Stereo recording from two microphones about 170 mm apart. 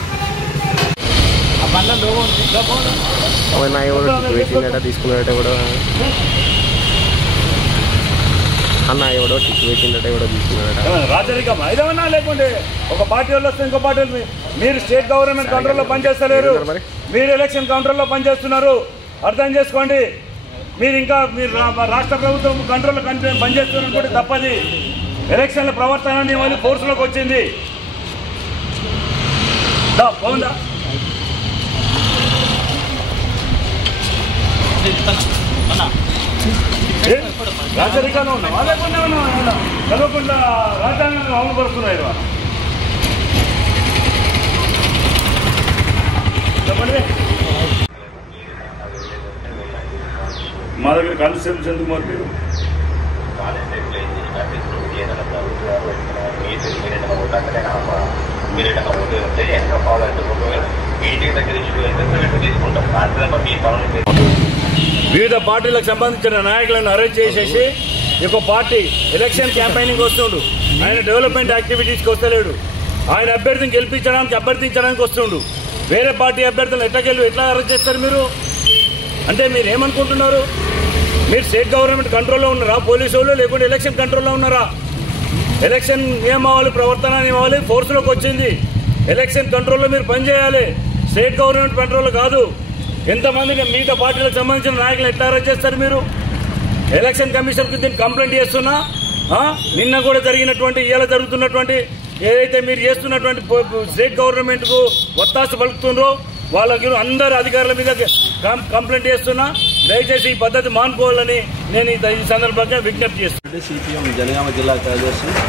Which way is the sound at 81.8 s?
30° right (ahead or behind).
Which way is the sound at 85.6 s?
30° right (ahead or behind).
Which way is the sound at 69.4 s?
25° right (ahead or behind).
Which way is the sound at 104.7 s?
90° right.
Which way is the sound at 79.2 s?
30° right (ahead or behind).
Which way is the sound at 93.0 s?
35° right (ahead or behind).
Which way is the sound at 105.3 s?
30° right (ahead or behind).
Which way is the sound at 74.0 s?
30° right (ahead or behind).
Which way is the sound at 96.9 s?
30° right (ahead or behind).